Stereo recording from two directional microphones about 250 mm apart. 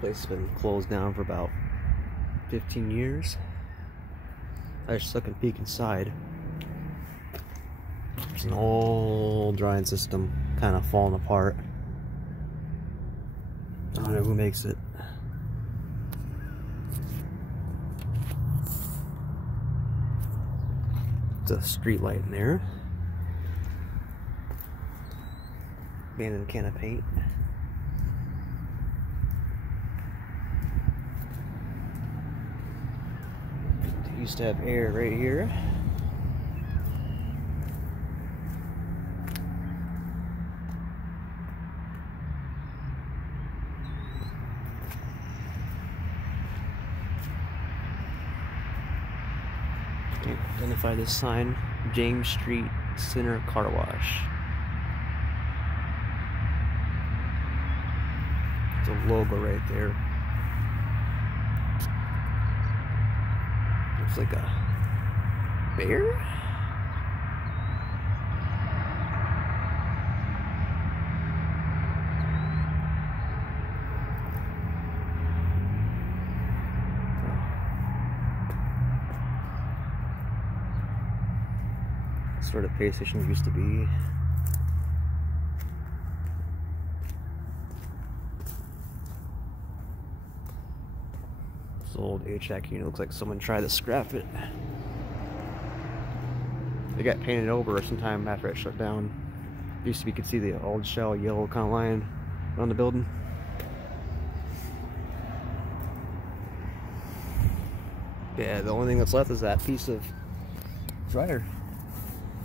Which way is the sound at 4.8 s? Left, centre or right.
Centre.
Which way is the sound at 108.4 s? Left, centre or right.
Centre.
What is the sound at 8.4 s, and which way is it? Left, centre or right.
Speech, centre.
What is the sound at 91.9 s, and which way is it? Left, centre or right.
Speech, centre.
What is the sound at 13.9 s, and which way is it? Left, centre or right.
Speech, centre.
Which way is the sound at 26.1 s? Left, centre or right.
Centre.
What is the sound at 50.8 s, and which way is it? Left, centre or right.
Speech, right.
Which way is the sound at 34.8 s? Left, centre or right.
Centre.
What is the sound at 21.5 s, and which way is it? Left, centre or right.
Speech, centre.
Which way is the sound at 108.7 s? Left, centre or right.
Centre.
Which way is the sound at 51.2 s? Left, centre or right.
Centre.